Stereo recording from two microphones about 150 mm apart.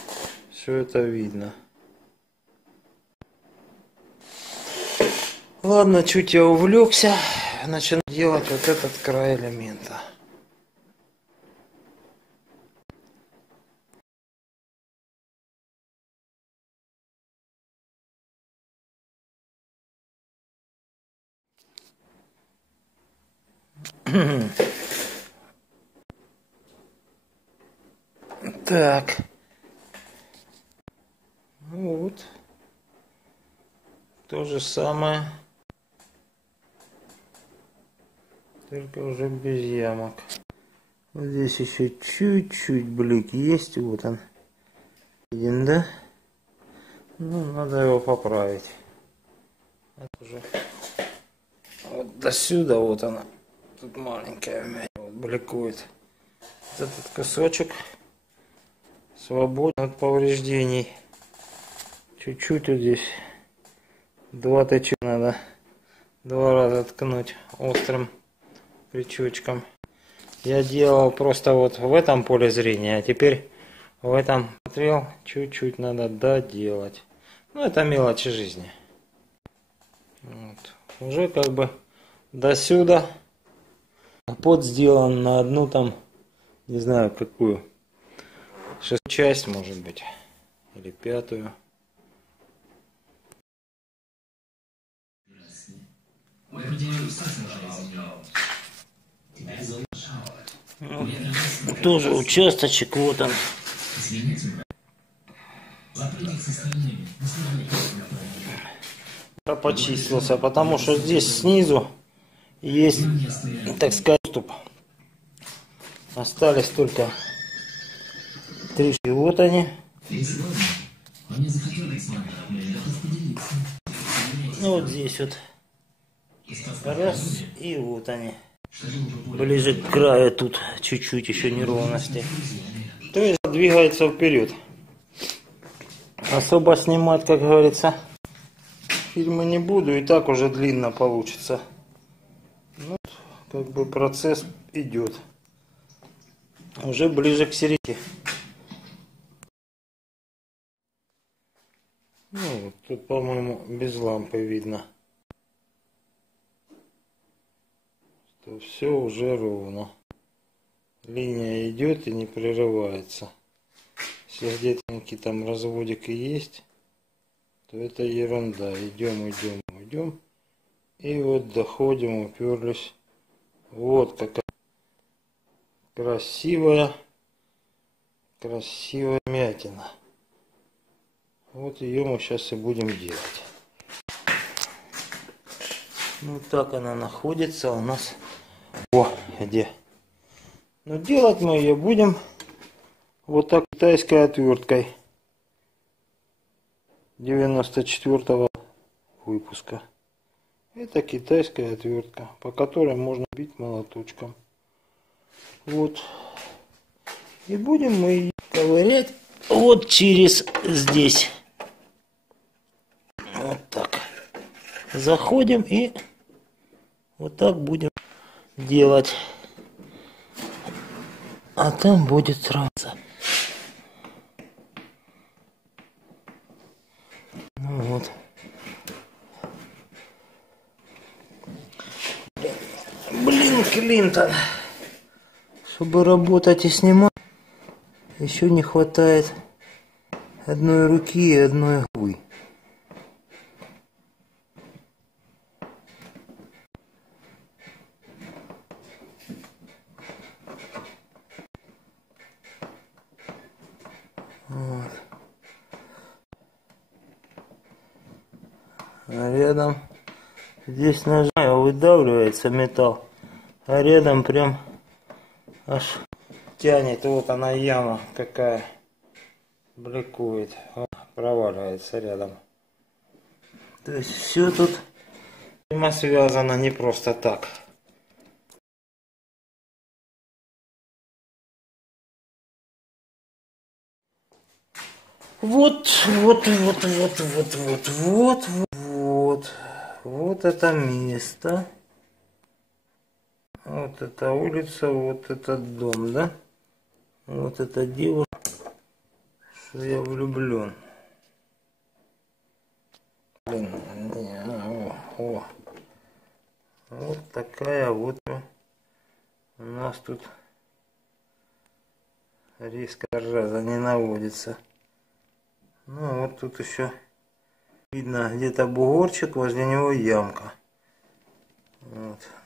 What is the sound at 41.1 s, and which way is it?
Speech, 20° right (ahead or behind).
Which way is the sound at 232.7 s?
40° left (ahead or behind).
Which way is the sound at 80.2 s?
Centre (ahead or behind).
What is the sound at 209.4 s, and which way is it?
Speech, 5° right (ahead or behind).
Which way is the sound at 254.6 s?
30° left (ahead or behind).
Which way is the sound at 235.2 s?
25° left (ahead or behind).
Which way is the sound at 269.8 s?
10° left (ahead or behind).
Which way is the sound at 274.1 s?
15° left (ahead or behind).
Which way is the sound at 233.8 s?
10° left (ahead or behind).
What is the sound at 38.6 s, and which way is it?
Speech, 10° right (ahead or behind).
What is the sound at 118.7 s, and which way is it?
Speech, 15° left (ahead or behind).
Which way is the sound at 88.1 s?
5° right (ahead or behind).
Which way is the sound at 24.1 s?
10° right (ahead or behind).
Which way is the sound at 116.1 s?
10° left (ahead or behind).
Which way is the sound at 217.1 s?
10° right (ahead or behind).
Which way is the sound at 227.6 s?
20° left (ahead or behind).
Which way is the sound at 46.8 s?
30° right (ahead or behind).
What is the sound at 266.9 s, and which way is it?
Speech, 20° left (ahead or behind).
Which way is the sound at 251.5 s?
Centre (ahead or behind).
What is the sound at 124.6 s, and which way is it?
Speech, 10° right (ahead or behind).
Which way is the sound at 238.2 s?
35° left (ahead or behind).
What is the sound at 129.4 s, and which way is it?
Speech, 10° right (ahead or behind).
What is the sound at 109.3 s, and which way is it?
A man's voice, centre (ahead or behind).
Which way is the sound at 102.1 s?
Centre (ahead or behind).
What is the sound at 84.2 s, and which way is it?
Speech, 30° right (ahead or behind).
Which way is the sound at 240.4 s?
35° left (ahead or behind).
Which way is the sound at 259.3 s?
40° left (ahead or behind).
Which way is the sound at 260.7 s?
30° left (ahead or behind).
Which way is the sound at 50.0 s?
Centre (ahead or behind).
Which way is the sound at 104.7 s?
Centre (ahead or behind).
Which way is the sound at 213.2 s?
5° right (ahead or behind).